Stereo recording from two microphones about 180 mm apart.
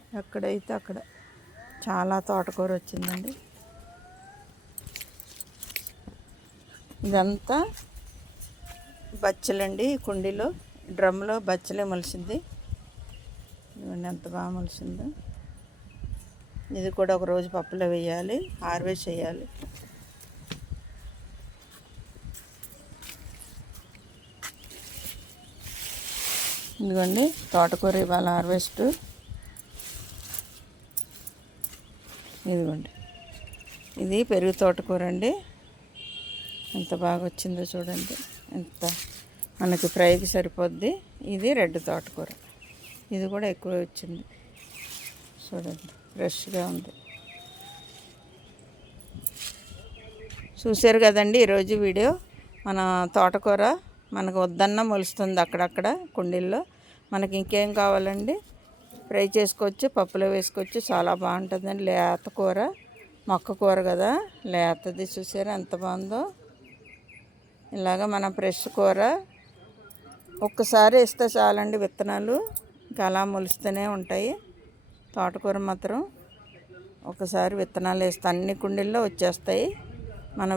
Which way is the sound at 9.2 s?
Centre (ahead or behind).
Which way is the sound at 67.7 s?
5° right (ahead or behind).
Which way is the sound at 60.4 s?
10° right (ahead or behind).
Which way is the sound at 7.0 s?
25° right (ahead or behind).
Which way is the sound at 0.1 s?
Centre (ahead or behind).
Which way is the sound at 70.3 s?
20° right (ahead or behind).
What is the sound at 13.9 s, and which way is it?
Speech, 5° right (ahead or behind).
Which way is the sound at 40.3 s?
10° right (ahead or behind).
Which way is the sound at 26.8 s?
25° right (ahead or behind).